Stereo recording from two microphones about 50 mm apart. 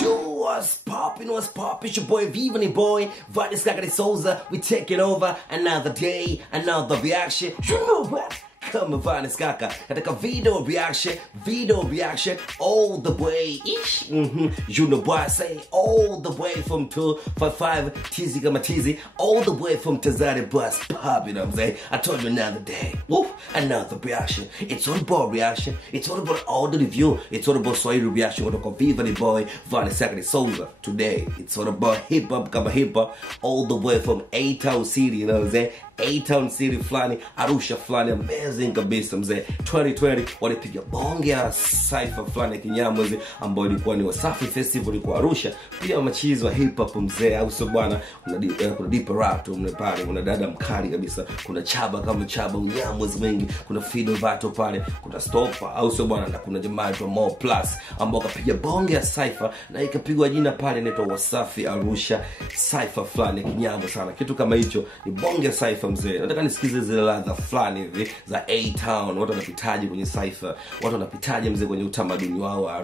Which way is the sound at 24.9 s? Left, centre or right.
Centre.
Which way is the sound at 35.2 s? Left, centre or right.
Centre.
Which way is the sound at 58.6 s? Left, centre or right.
Centre.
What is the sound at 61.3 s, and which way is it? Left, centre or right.
Speech, right.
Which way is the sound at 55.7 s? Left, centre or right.
Centre.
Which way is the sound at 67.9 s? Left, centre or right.
Centre.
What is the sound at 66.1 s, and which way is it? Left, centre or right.
Speech, right.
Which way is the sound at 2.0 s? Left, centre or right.
Right.